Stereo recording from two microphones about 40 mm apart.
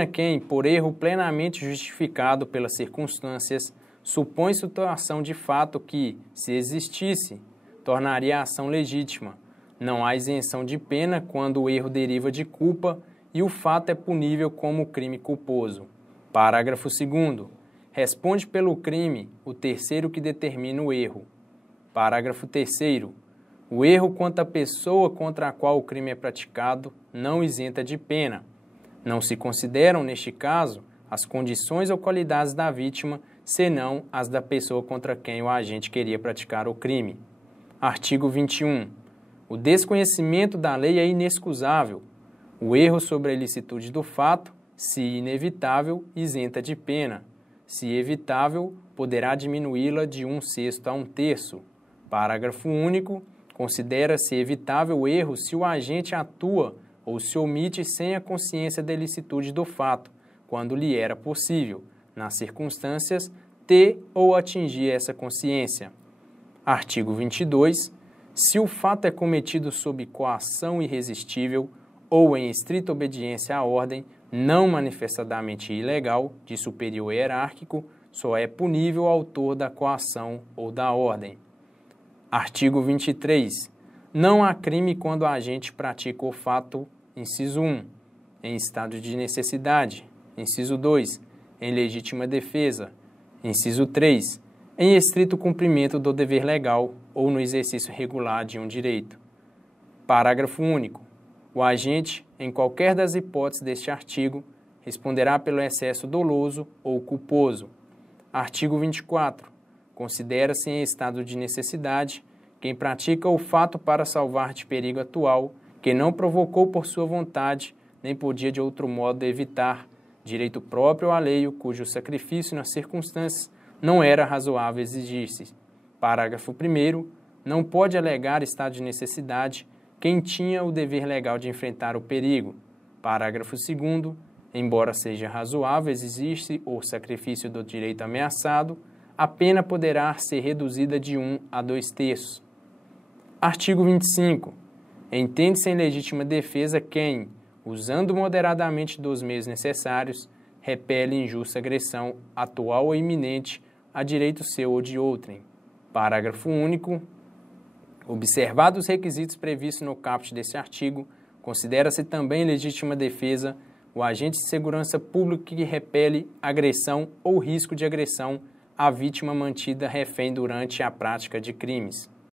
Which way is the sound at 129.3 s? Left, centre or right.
Centre.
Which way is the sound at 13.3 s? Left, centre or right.
Centre.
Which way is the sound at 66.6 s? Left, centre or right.
Centre.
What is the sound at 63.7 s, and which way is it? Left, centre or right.
Speech, centre.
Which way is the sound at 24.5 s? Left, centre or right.
Right.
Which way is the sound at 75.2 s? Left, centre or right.
Centre.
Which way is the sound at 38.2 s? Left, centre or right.
Centre.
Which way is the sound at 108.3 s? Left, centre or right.
Centre.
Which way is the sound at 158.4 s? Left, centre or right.
Centre.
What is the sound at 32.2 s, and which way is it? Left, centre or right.
Speech, right.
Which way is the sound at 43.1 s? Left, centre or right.
Centre.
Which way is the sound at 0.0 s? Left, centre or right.
Centre.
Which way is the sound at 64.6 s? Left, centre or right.
Right.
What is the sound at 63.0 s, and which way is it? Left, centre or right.
Speech, right.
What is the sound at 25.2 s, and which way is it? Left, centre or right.
Speech, centre.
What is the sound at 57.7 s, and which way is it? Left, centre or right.
Speech, right.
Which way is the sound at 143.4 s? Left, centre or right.
Centre.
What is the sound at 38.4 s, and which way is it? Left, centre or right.
Speech, centre.